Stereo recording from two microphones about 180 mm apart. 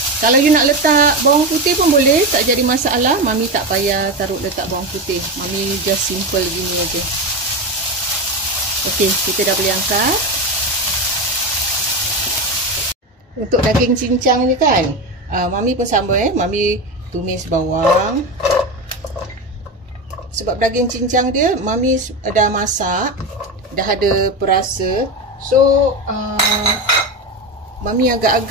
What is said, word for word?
Kalau you nak letak bawang putih pun boleh, tak jadi masalah. Mami tak payah taruh letak bawang putih. Mami just simple gini aja. Okey, kita dah boleh angkat. Untuk daging cincang ni kan, uh, Mami pun sama eh. Mami tumis bawang. Sebab daging cincang dia Mami dah masak, dah ada perasa. So uh, Mami agak-agak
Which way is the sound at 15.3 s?
45° right (ahead or behind).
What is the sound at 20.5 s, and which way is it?
A woman's voice, 45° right (ahead or behind).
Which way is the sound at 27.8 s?
50° right (ahead or behind).